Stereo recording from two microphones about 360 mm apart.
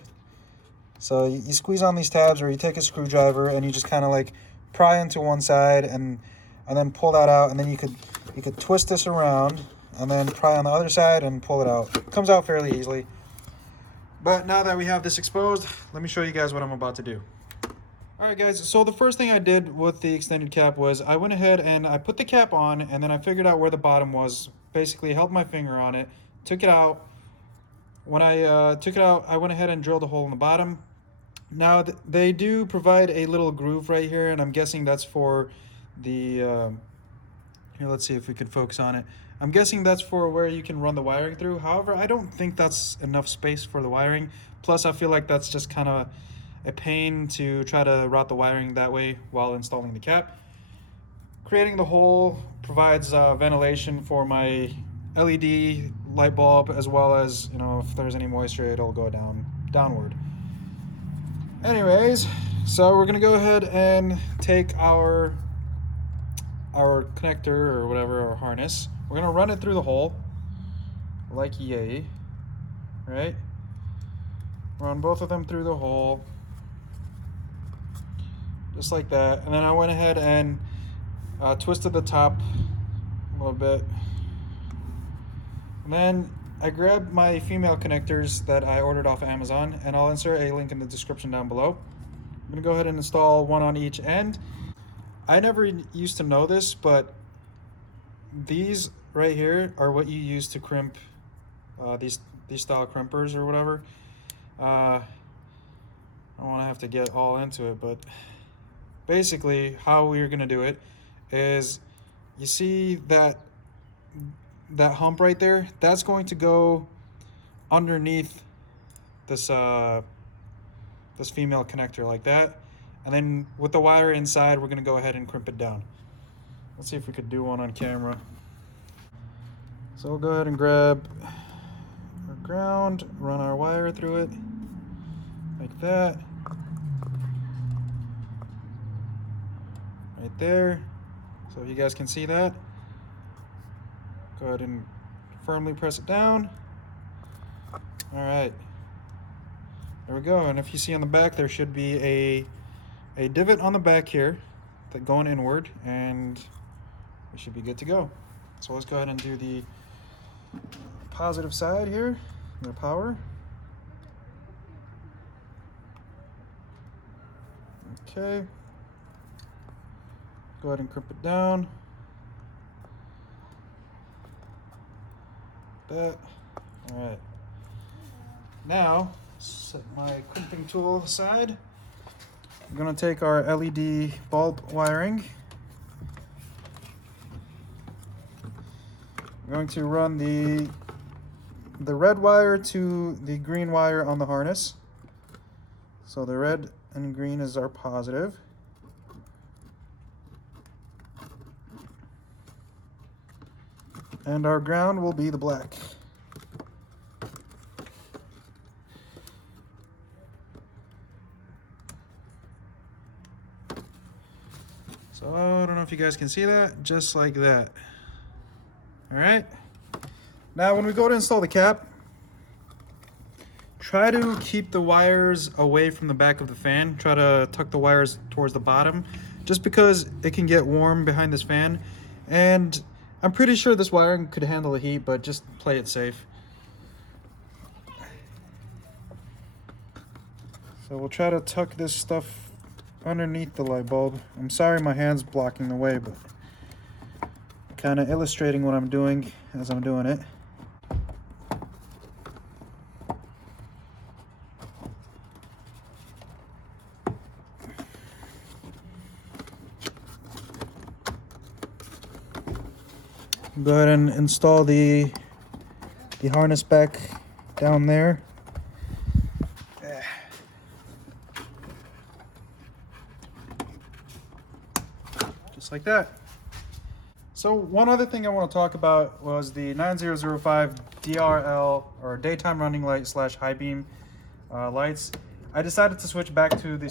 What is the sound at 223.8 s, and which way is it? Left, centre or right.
Speech, centre.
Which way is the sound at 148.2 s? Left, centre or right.
Centre.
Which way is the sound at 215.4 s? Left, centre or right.
Left.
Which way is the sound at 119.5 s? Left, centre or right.
Centre.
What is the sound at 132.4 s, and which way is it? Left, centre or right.
Speech, centre.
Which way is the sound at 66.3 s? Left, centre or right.
Centre.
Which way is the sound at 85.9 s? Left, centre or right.
Centre.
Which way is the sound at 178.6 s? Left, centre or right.
Centre.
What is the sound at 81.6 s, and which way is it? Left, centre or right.
Speech, centre.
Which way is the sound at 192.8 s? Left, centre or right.
Centre.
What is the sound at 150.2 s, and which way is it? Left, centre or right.
Speech, centre.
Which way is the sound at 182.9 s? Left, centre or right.
Centre.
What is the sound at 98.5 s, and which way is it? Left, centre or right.
Speech, left.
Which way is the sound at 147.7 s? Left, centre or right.
Centre.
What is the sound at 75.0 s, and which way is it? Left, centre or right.
Speech, centre.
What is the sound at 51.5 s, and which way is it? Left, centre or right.
Speech, centre.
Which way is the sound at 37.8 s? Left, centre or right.
Centre.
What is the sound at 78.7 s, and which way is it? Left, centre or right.
Speech, centre.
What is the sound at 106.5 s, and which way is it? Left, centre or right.
Speech, centre.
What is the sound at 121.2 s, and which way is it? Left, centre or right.
Speech, centre.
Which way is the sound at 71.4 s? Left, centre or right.
Centre.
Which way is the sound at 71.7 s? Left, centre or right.
Centre.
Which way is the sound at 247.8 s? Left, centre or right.
Centre.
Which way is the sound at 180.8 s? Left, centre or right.
Left.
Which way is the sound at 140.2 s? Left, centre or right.
Left.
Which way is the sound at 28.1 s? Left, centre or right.
Centre.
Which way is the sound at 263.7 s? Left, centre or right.
Centre.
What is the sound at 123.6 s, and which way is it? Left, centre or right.
Speech, centre.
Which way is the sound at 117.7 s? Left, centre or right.
Centre.